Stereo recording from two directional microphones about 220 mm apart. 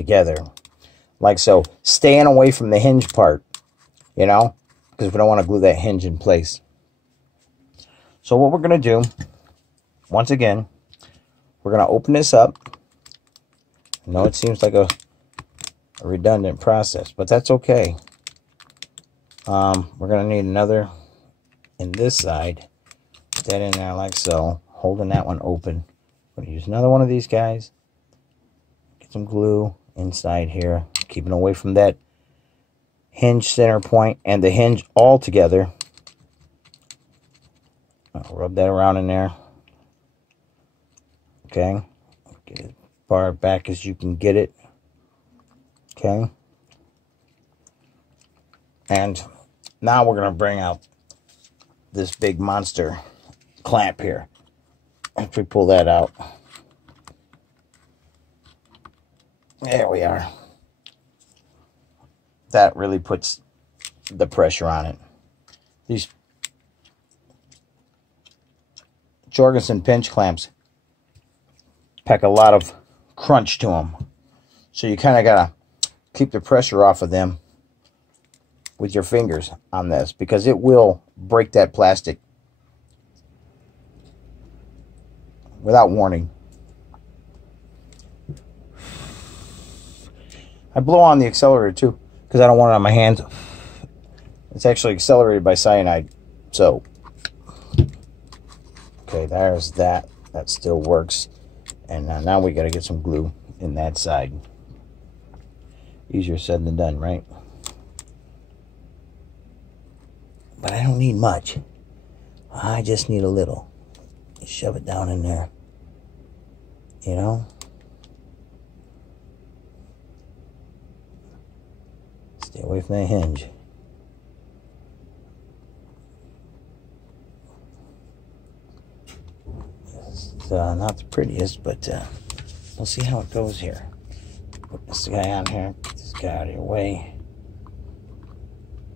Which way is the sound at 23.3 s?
15° left (ahead or behind).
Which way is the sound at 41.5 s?
10° left (ahead or behind).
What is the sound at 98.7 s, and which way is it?
Pant, 5° left (ahead or behind).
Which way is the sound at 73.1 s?
Centre (ahead or behind).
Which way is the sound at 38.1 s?
5° left (ahead or behind).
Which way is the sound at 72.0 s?
10° left (ahead or behind).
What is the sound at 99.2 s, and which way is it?
Speech, 20° left (ahead or behind).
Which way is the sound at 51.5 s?
15° left (ahead or behind).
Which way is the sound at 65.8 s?
20° left (ahead or behind).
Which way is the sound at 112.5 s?
25° left (ahead or behind).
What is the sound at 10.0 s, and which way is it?
Speech, 5° left (ahead or behind).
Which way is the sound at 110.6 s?
35° left (ahead or behind).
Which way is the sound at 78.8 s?
10° left (ahead or behind).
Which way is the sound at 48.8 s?
30° left (ahead or behind).